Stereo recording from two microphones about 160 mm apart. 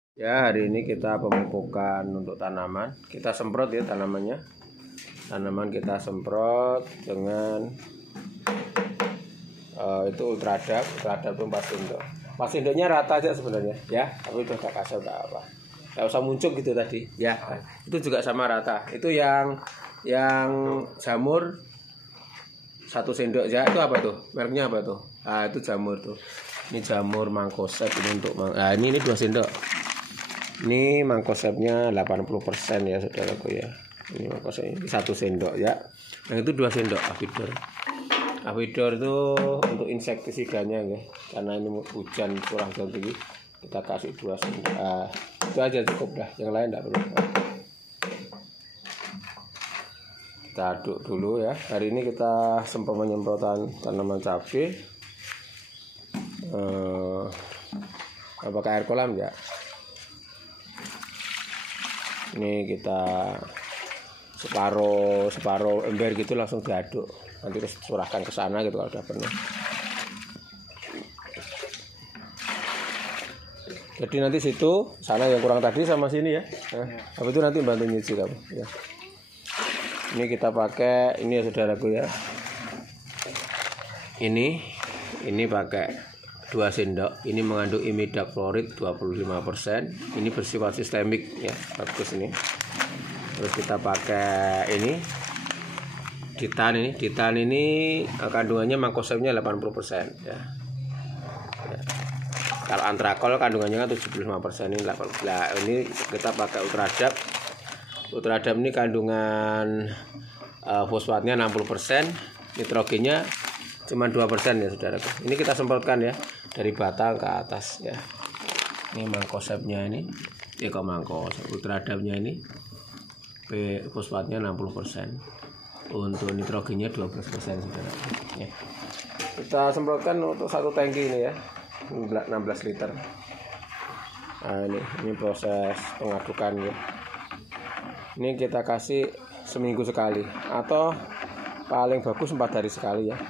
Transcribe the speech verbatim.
Ya, hari ini kita pemupukan untuk tanaman. Kita semprot ya tanamannya. Tanaman kita semprot dengan uh, itu ultradap. Ultradap itu pas induk. Pas induknya rata aja sebenarnya ya. Tapi udah gak kasar udah apa. Gak usah muncul gitu tadi ya. Itu juga sama rata. Itu yang yang jamur satu sendok ya. Itu apa tuh? Mereknya apa tuh? Ah, itu jamur tuh. Ini jamur mangkosep ini untuk mang ah, ini ini dua sendok. Ini mangkosepnya delapan puluh persen ya saudaraku ya. Ini mangkosep ini satu sendok ya. Yang itu dua sendok Avidor. Avidor itu untuk insektisidanya ya. Karena ini hujan kurang tinggi, kita kasih dua sendok. Ah, itu aja cukup dah. Yang lain enggak perlu. Kita aduk dulu ya. Hari ini kita semprot penyemprotan tanaman cabai. Uh, pakai air kolam ya. Ini kita separuh separuh ember gitu langsung diaduk, nanti terus curahkan ke sana gitu kalau udah penuh. Jadi nanti situ sana yang kurang tadi sama sini ya. Nah, apa itu nanti bantu nyuci kamu ya. Ini kita pakai ini ya saudaraku ya. Ini ini pakai dua sendok. Ini mengandung imidacloprid dua puluh lima persen. Ini bersifat sistemik ya, bagus ini. Terus kita pakai ini ditan ini. Ditan ini kandungannya mangkosepnya delapan puluh persen ya. Ya. Kalau antrakol kandungannya kan tujuh puluh lima persen, ini delapan puluh. Nah, ini kita pakai ultradap. Ultradap ini kandungan uh, fosfatnya enam puluh persen, nitrogennya cuma dua persen ya saudaraku. Ini kita semprotkan ya dari batang ke atas ya. Ini mangkosepnya ini, ya kok mangkosep. Ultradapnya ini fosfatnya enam puluh persen. Untuk nitrogennya dua belas persen saudaraku. Ya. Kita semprotkan untuk satu tangki ini ya. enam belas liter. Nah, ini ini proses pengadukan ya. Ini kita kasih seminggu sekali atau paling bagus empat hari sekali ya.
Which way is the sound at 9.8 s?
10° right (ahead or behind).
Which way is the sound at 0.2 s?
15° right (ahead or behind).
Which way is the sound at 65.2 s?
15° right (ahead or behind).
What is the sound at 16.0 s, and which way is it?
Speech, 15° right (ahead or behind).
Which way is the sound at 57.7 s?
5° right (ahead or behind).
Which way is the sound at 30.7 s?
25° right (ahead or behind).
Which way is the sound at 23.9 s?
20° right (ahead or behind).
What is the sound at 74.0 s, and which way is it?
Speech, 10° right (ahead or behind).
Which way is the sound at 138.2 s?
10° right (ahead or behind).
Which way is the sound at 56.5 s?
20° right (ahead or behind).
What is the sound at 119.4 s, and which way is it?
Speech, centre (ahead or behind).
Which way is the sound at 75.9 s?
30° right (ahead or behind).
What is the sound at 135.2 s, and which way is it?
Speech, 10° right (ahead or behind).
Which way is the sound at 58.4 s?
20° right (ahead or behind).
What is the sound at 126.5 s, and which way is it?
Speech, 5° left (ahead or behind).